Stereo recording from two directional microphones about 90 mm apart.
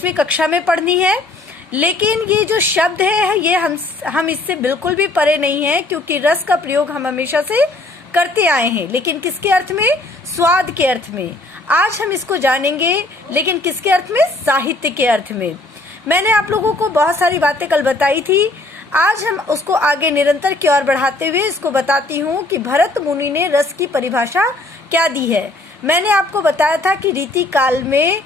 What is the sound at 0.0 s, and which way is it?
A woman's voice, 15° right (ahead or behind).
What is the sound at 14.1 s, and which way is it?
A woman's voice, 25° right (ahead or behind).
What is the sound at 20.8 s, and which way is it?
A woman's voice, 20° right (ahead or behind).